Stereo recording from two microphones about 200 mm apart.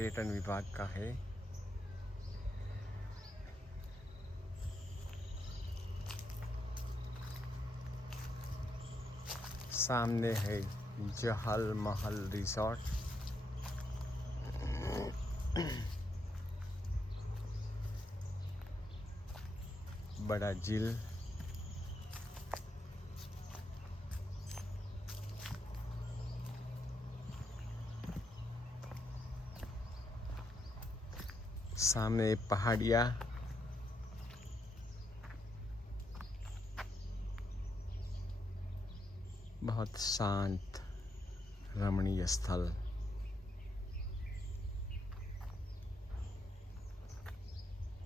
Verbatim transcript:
पर्यटन विभाग का है। सामने है जहल महल रिसोर्ट। बड़ा झील, सामने पहाड़िया, बहुत शांत रमणीय स्थल।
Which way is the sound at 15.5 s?
20° left (ahead or behind).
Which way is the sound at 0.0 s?
15° left (ahead or behind).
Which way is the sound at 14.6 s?
15° left (ahead or behind).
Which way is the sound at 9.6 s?
10° left (ahead or behind).